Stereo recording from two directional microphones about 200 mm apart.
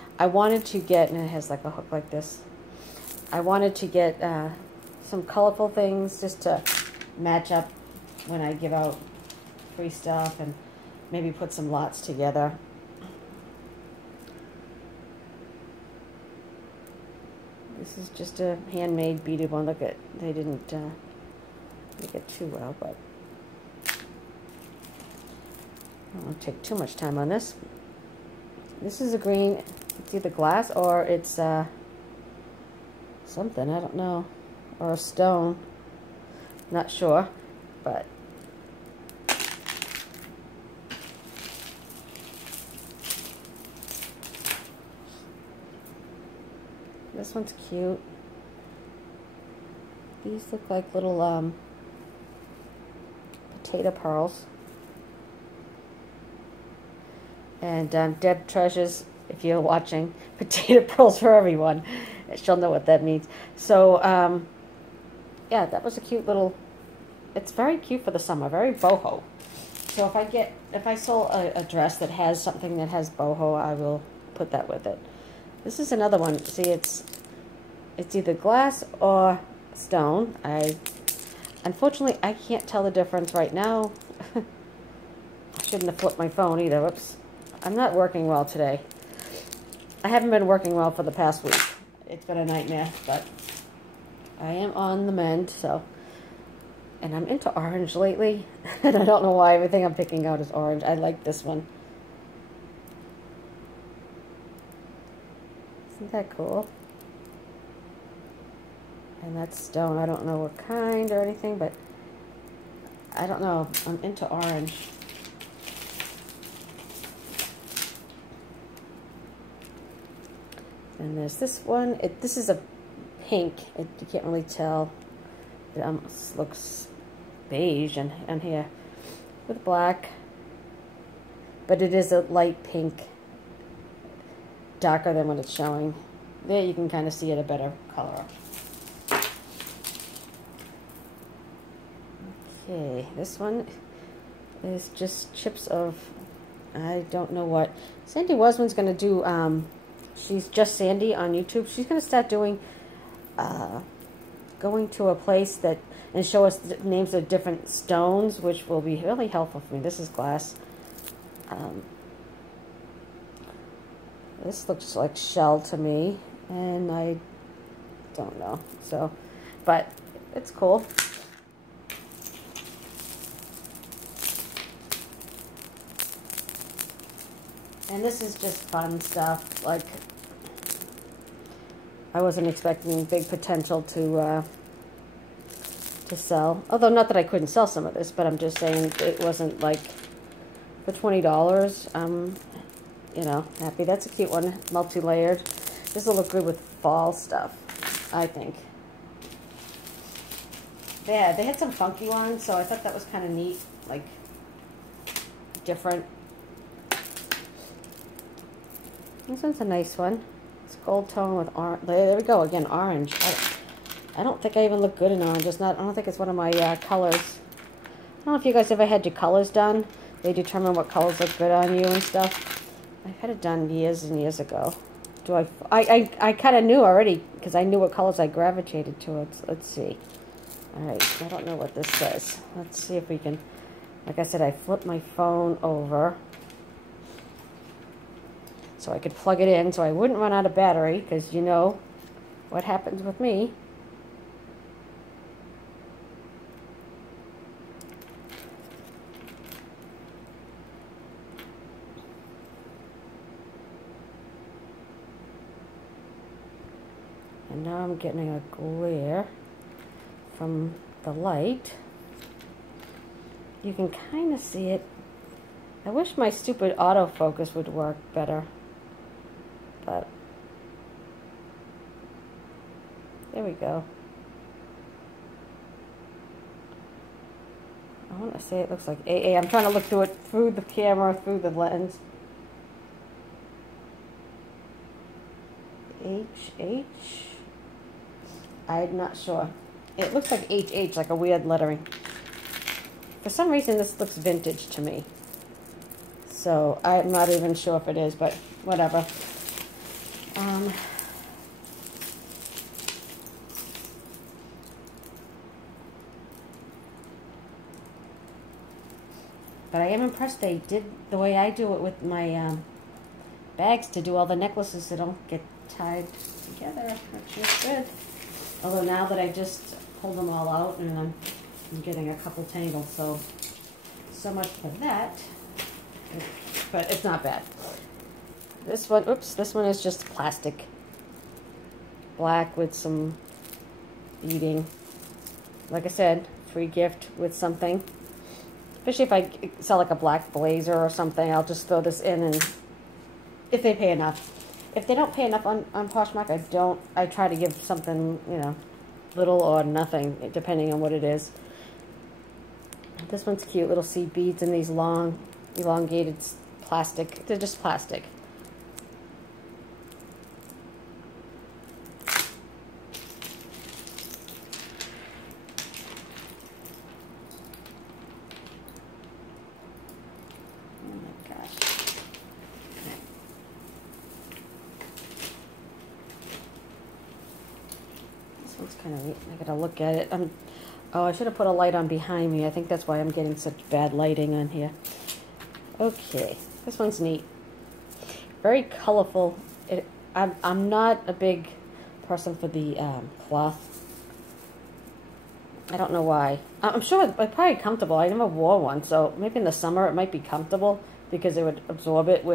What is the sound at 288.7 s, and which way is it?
Speech, 15° left (ahead or behind).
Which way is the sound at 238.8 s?
Centre (ahead or behind).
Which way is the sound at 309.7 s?
40° left (ahead or behind).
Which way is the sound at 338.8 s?
5° left (ahead or behind).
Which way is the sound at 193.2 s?
Centre (ahead or behind).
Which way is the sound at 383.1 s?
20° left (ahead or behind).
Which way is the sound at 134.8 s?
15° left (ahead or behind).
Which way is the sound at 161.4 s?
5° left (ahead or behind).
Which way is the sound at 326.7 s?
30° left (ahead or behind).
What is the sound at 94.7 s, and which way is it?
A woman's voice, 25° left (ahead or behind).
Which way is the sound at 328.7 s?
5° left (ahead or behind).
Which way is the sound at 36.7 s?
10° left (ahead or behind).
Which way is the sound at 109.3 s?
20° left (ahead or behind).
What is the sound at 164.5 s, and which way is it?
Speech, 20° left (ahead or behind).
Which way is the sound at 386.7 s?
5° left (ahead or behind).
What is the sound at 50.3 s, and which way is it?
Speech, 25° left (ahead or behind).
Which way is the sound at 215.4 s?
20° left (ahead or behind).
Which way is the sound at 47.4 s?
15° left (ahead or behind).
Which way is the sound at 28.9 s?
15° left (ahead or behind).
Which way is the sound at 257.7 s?
10° left (ahead or behind).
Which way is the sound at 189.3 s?
5° left (ahead or behind).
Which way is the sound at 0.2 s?
Centre (ahead or behind).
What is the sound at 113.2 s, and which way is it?
Speech, 20° left (ahead or behind).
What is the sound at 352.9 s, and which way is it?
Speech, 10° left (ahead or behind).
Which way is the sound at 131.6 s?
15° left (ahead or behind).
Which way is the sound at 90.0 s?
10° left (ahead or behind).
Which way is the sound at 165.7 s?
15° left (ahead or behind).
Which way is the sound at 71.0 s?
35° left (ahead or behind).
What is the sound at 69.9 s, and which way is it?
Speech, 40° left (ahead or behind).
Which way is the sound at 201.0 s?
40° left (ahead or behind).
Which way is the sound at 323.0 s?
40° left (ahead or behind).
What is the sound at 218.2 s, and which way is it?
A woman's voice, 5° left (ahead or behind).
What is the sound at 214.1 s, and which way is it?
Speech, 30° left (ahead or behind).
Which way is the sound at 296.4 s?
15° left (ahead or behind).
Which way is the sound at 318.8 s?
35° left (ahead or behind).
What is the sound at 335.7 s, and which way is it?
Speech, 5° left (ahead or behind).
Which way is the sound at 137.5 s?
35° left (ahead or behind).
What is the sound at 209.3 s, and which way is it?
Speech, 10° left (ahead or behind).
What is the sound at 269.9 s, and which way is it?
A woman's voice, 10° left (ahead or behind).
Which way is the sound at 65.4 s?
5° left (ahead or behind).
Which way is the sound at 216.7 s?
5° left (ahead or behind).